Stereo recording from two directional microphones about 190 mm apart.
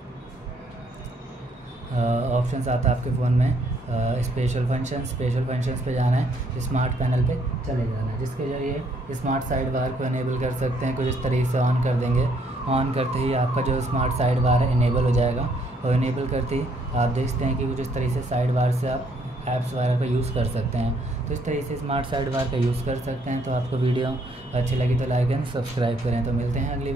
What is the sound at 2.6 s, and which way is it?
Speech, 35° right (ahead or behind).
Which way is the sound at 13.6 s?
35° right (ahead or behind).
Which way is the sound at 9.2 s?
40° right (ahead or behind).